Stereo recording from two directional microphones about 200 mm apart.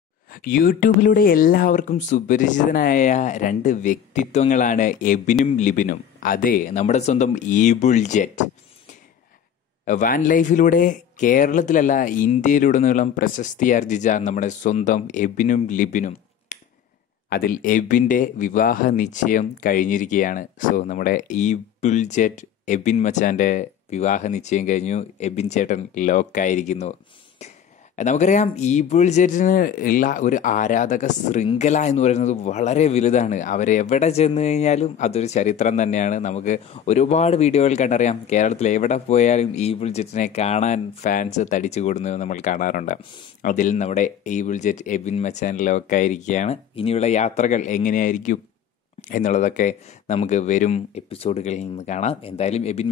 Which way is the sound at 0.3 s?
45° left (ahead or behind).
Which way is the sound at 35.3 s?
35° left (ahead or behind).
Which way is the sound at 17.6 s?
40° left (ahead or behind).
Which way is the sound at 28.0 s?
35° left (ahead or behind).